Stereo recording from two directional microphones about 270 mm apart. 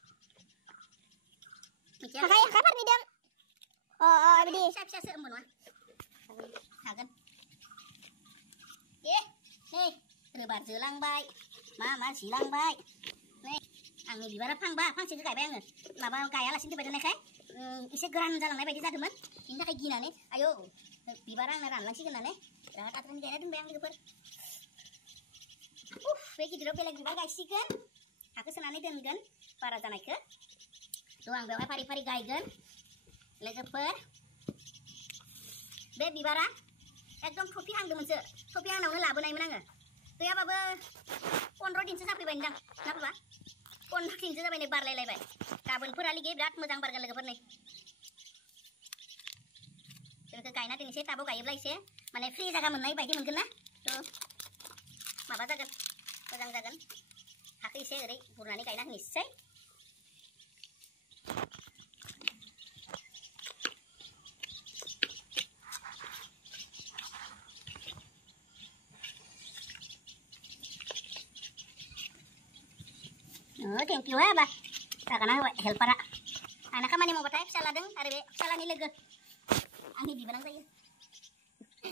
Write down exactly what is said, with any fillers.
ใครใครพัดมีเดิมอ๋อไปดิใช่ใช่เสื้อหมดวะหากันเย้นี่หรือบาดเสือลังใบมามาสีลังใบนี่อ่างนี่biar phang ba phang sih kayak bayang nah bang kayak lah sini pada nek isi geran jalan naik bedi teman ini kayak gini nih ayo bibarang naran langsung kena nih dah aturan kayak ada bayang di depan uh bagi drop lagi bang guys kan aku senang nih dengan para tanah ke tuang bawa pari pari gay kan lagi per be bibarang ekdom topi hang demen se topi hang namun labu naik menang tuh ya baba pondro din sesap dibandang kenapa ba pon tin juga banyak bar lelai baik kabun pura lagi berat mudang bargan lagi pernah jadi ke kainat ini saya tabu kayu belai saya mana free jaga menai baik mungkin na tuh apa jaga mudang jagan hati saya dari purani kainat nih saya oh thank you ya bah karena helper anak kamu mau bertanya salah deng ada salah nih lagi ani di barang saya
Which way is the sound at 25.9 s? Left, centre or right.
Centre.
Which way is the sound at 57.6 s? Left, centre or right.
Centre.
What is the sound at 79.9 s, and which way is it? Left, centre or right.
Speech, right.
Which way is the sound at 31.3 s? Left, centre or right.
Centre.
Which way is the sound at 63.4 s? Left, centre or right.
Centre.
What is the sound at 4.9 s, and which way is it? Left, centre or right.
Speech, centre.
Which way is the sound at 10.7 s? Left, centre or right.
Left.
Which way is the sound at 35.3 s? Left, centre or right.
Centre.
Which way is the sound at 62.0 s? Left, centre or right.
Centre.